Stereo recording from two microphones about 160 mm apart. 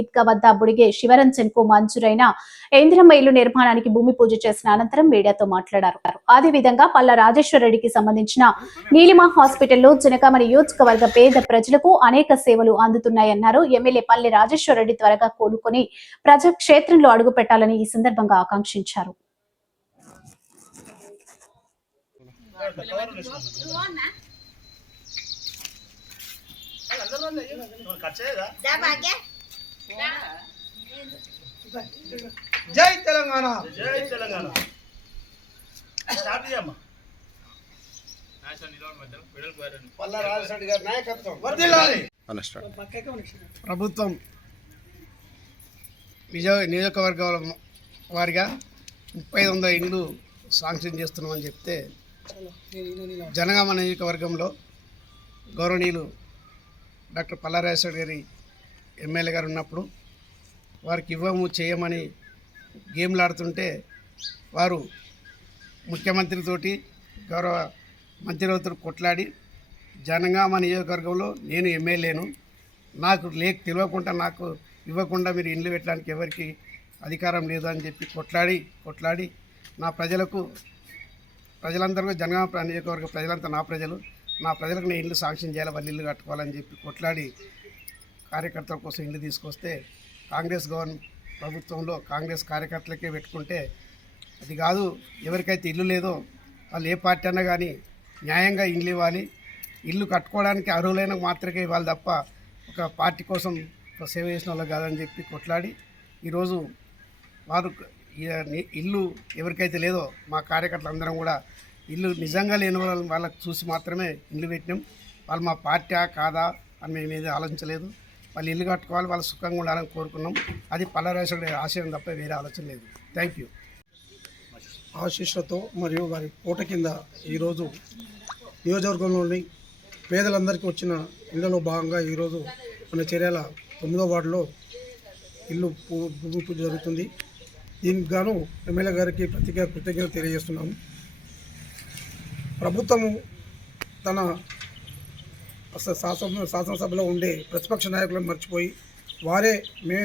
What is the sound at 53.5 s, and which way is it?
Speech, 20° left (ahead or behind).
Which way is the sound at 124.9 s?
5° right (ahead or behind).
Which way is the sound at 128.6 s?
10° left (ahead or behind).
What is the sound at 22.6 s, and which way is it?
A man's voice, 10° right (ahead or behind).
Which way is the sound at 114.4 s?
5° right (ahead or behind).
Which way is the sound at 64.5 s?
Centre (ahead or behind).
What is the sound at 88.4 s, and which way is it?
Speech, centre (ahead or behind).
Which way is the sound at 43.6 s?
20° left (ahead or behind).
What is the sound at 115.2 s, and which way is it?
Speech, 10° left (ahead or behind).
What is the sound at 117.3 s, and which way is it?
Speech, 10° left (ahead or behind).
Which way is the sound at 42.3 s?
Centre (ahead or behind).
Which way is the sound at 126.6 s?
5° right (ahead or behind).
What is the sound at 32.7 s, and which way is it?
Speech, 5° right (ahead or behind).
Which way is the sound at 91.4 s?
10° left (ahead or behind).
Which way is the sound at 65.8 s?
Centre (ahead or behind).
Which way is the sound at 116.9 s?
5° right (ahead or behind).